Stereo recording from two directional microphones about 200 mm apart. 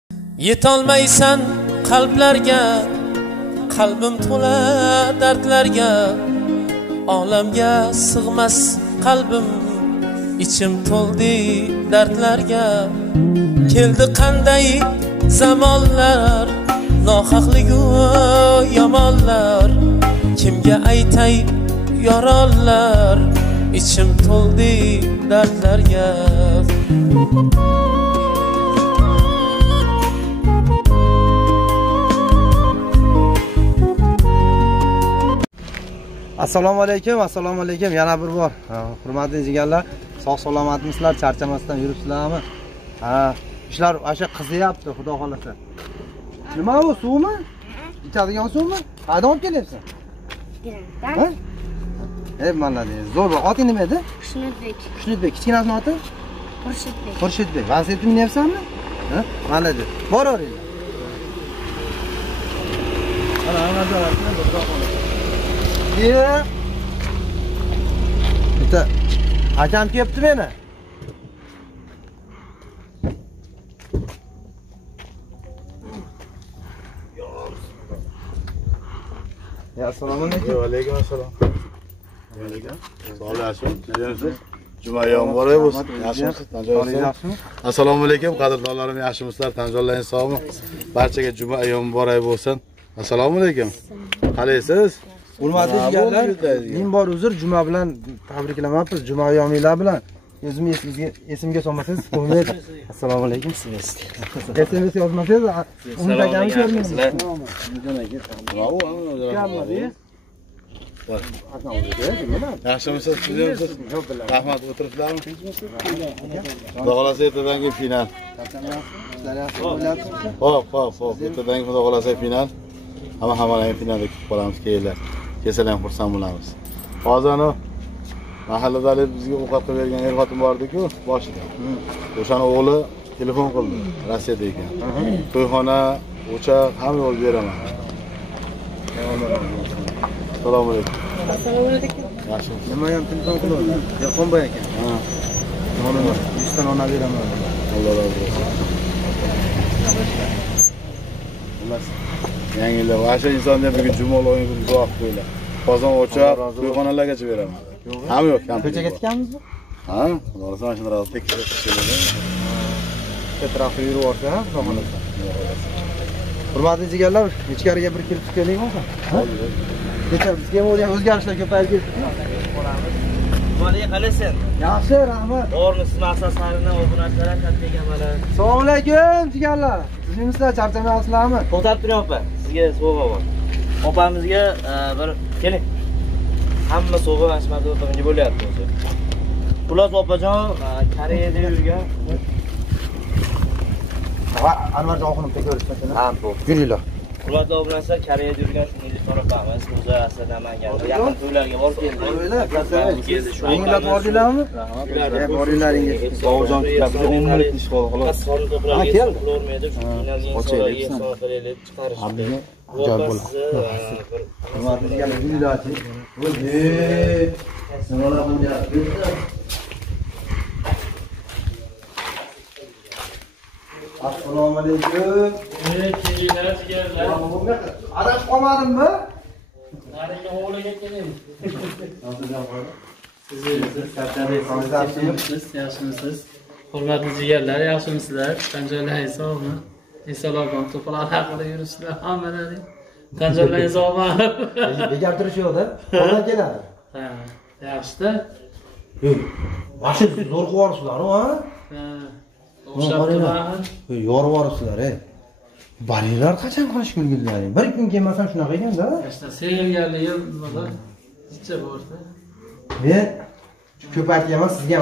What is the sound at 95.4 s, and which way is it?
Speech, 30° left (ahead or behind).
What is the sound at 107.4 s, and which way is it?
Speech, 15° left (ahead or behind).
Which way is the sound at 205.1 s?
10° left (ahead or behind).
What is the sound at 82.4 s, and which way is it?
Speech, centre (ahead or behind).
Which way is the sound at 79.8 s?
25° left (ahead or behind).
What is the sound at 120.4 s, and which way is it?
Speech, 25° left (ahead or behind).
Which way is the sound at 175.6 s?
Centre (ahead or behind).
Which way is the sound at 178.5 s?
5° left (ahead or behind).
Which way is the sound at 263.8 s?
25° left (ahead or behind).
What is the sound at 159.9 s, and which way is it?
Speech, 5° left (ahead or behind).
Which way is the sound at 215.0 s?
10° left (ahead or behind).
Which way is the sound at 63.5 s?
5° right (ahead or behind).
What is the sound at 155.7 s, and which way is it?
Speech, 5° left (ahead or behind).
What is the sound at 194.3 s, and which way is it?
Speech, 15° right (ahead or behind).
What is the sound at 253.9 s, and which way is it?
Speech, 25° left (ahead or behind).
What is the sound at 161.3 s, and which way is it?
Vehicle, 35° left (ahead or behind).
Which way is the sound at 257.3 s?
30° left (ahead or behind).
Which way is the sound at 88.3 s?
Centre (ahead or behind).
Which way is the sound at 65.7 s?
30° right (ahead or behind).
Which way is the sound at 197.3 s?
45° right (ahead or behind).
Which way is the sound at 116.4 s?
35° left (ahead or behind).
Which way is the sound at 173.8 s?
5° right (ahead or behind).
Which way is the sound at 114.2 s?
60° left (ahead or behind).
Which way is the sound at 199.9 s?
60° right (ahead or behind).